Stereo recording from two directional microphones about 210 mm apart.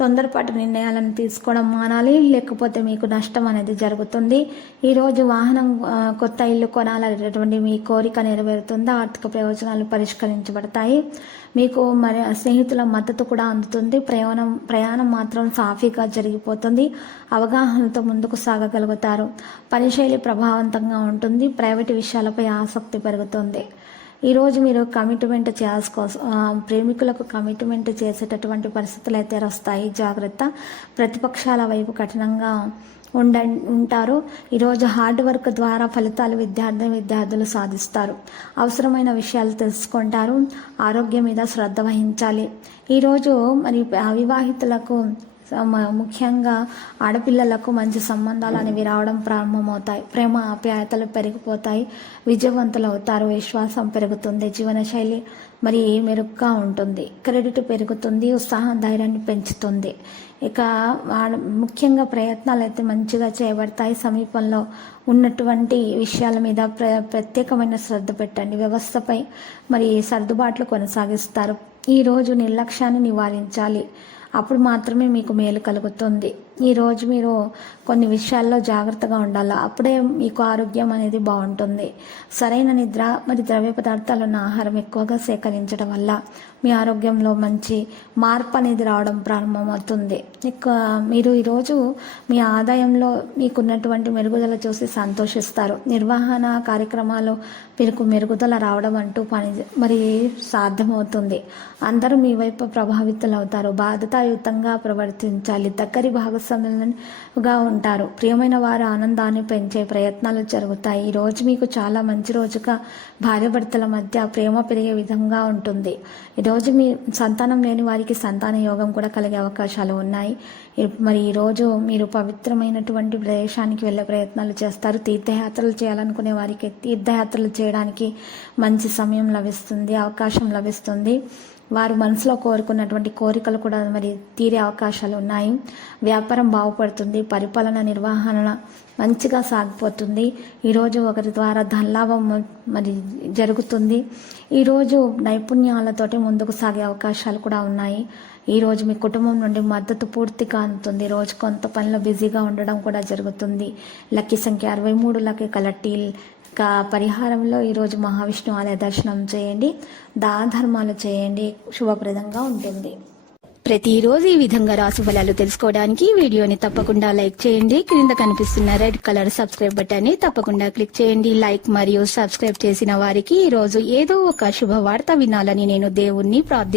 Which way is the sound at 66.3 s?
45° left (ahead or behind).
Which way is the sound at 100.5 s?
45° left (ahead or behind).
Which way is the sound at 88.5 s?
45° left (ahead or behind).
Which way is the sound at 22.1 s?
50° left (ahead or behind).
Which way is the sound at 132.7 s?
45° left (ahead or behind).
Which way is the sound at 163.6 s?
60° left (ahead or behind).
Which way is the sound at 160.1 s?
50° left (ahead or behind).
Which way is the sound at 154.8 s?
45° left (ahead or behind).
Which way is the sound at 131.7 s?
45° left (ahead or behind).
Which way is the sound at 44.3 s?
45° left (ahead or behind).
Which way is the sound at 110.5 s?
45° left (ahead or behind).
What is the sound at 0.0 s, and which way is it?
A woman's voice, 40° left (ahead or behind).